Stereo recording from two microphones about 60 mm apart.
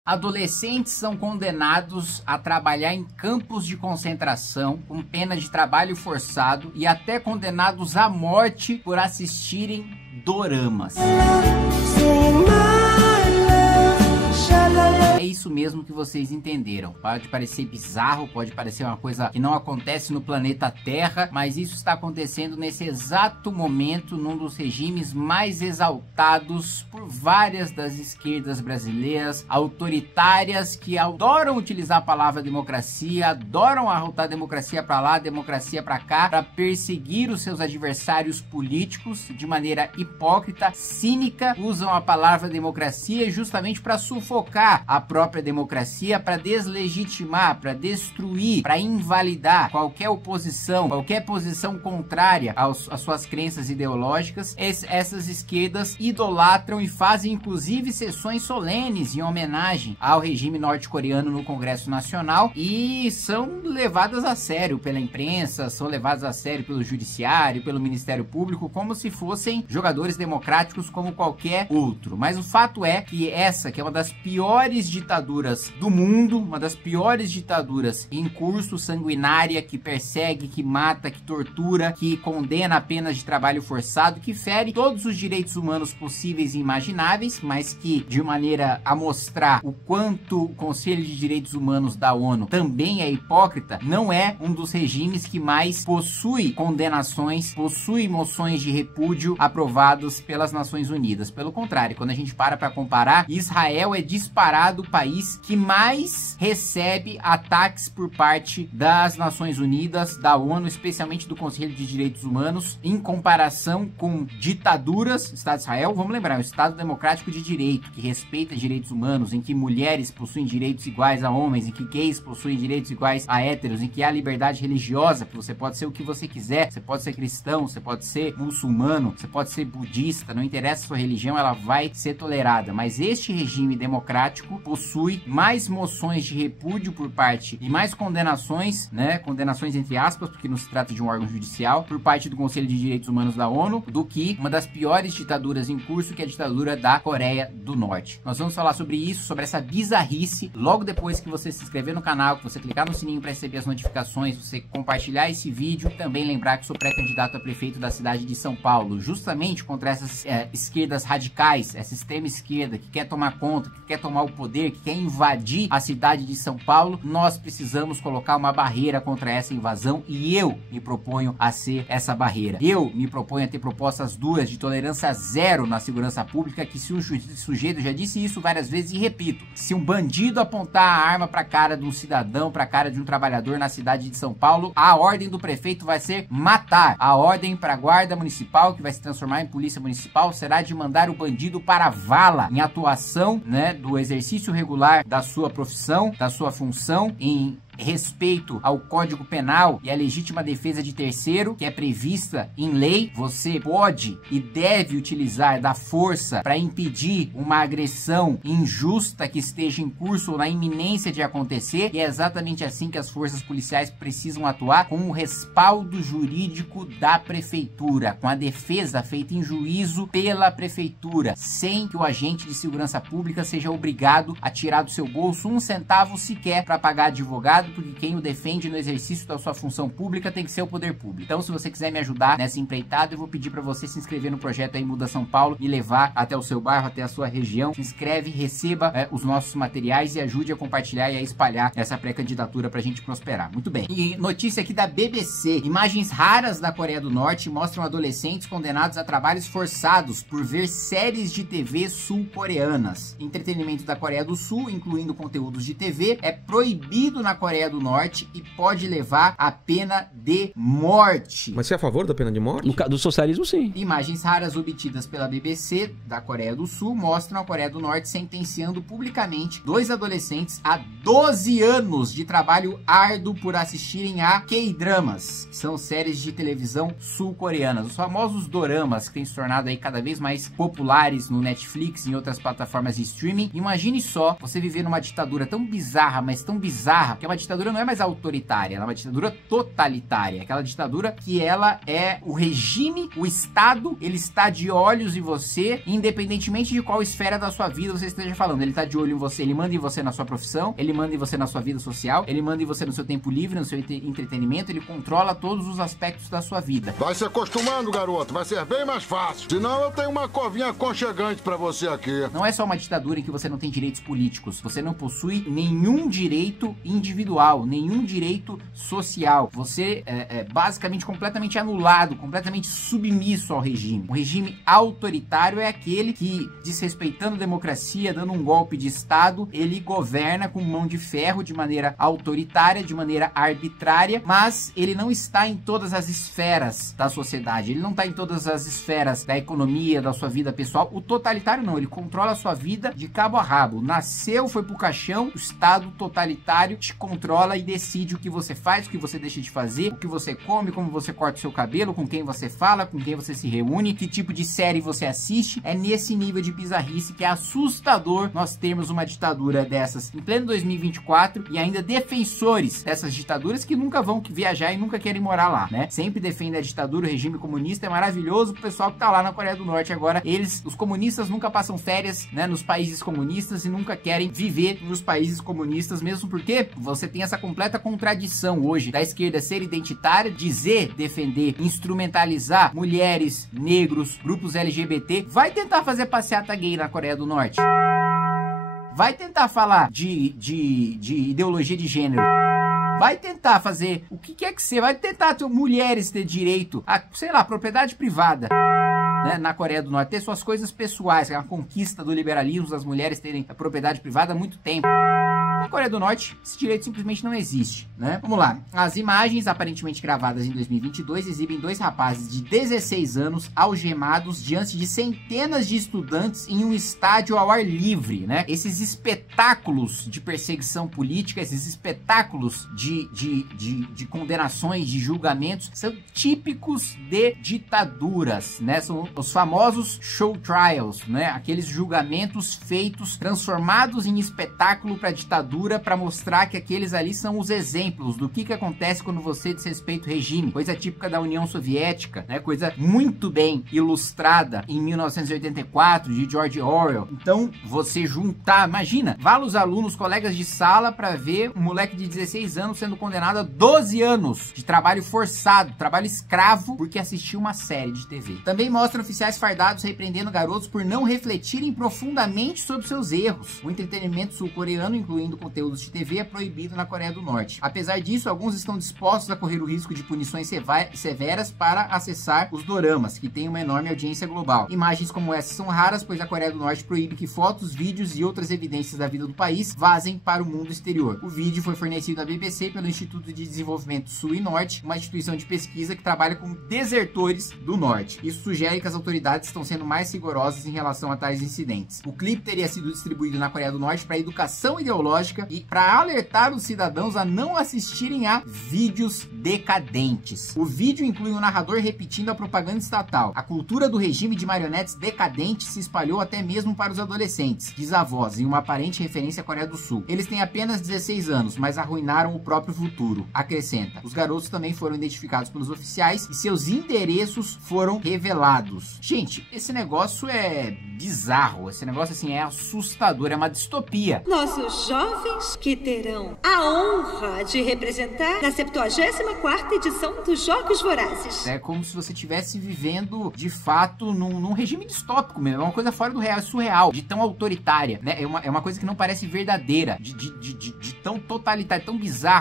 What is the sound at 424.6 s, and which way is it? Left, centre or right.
Speech, right.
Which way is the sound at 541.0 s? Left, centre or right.
Right.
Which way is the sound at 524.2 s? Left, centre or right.
Centre.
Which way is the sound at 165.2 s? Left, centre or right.
Right.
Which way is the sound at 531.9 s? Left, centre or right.
Right.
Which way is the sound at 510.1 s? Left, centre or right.
Right.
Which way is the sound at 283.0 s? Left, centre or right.
Right.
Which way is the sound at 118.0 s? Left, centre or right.
Right.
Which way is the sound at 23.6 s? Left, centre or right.
Right.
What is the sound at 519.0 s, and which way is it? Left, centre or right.
Speech, right.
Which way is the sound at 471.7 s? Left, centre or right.
Right.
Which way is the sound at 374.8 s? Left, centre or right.
Right.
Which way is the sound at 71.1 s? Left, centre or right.
Right.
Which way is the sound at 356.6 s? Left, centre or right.
Right.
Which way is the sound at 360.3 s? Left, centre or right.
Right.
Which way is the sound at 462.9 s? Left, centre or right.
Right.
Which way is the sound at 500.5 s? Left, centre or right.
Right.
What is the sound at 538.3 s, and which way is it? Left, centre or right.
Speech, right.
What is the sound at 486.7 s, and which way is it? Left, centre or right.
Speech, right.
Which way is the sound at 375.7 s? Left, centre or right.
Right.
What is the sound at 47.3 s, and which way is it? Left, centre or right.
Speech, right.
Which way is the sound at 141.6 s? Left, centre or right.
Right.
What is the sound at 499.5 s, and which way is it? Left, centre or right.
Speech, right.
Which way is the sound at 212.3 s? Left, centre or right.
Right.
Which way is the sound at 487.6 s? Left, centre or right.
Right.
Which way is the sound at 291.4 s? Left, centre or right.
Right.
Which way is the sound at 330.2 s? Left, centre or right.
Right.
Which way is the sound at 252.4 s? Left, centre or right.
Right.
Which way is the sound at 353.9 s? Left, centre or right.
Right.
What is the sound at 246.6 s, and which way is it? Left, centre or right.
Speech, right.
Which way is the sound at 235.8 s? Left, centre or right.
Right.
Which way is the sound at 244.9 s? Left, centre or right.
Right.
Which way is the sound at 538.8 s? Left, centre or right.
Right.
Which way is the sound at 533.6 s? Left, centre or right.
Right.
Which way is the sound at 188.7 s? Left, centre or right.
Right.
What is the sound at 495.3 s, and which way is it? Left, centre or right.
Speech, right.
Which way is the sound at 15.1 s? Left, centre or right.
Right.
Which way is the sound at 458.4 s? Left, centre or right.
Right.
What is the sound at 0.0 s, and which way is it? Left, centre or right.
Speech, right.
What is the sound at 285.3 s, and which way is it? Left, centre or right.
A woman's voice, right.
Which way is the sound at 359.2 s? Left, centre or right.
Right.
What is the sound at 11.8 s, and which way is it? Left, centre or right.
Music, centre.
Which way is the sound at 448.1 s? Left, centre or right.
Right.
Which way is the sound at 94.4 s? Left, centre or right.
Right.